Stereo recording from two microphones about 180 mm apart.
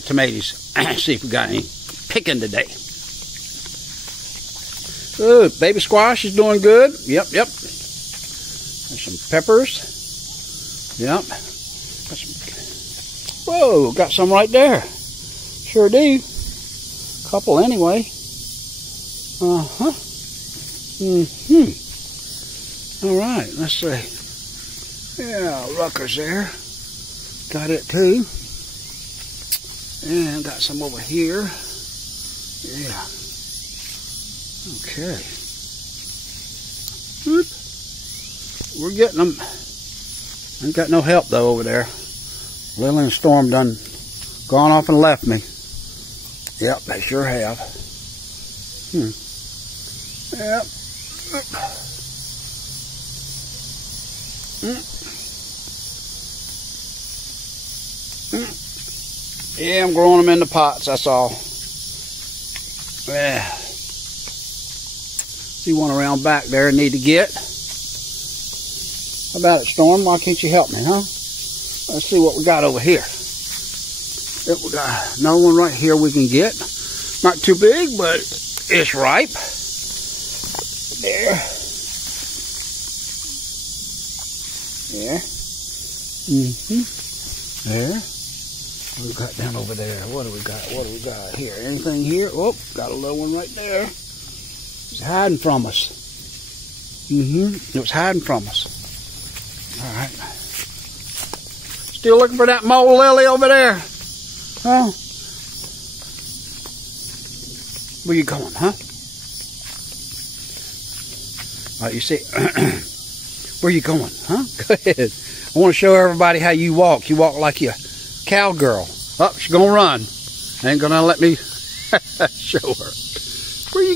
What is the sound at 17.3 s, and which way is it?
Speech, centre (ahead or behind).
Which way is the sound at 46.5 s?
20° left (ahead or behind).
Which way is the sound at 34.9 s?
Centre (ahead or behind).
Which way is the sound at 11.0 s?
Centre (ahead or behind).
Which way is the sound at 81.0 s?
20° right (ahead or behind).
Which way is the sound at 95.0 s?
35° left (ahead or behind).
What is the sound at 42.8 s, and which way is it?
Speech, 15° left (ahead or behind).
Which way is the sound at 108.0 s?
5° right (ahead or behind).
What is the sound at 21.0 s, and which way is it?
Speech, centre (ahead or behind).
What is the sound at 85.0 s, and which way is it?
Speech, 20° right (ahead or behind).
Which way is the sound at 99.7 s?
10° right (ahead or behind).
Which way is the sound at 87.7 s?
30° left (ahead or behind).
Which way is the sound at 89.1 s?
25° left (ahead or behind).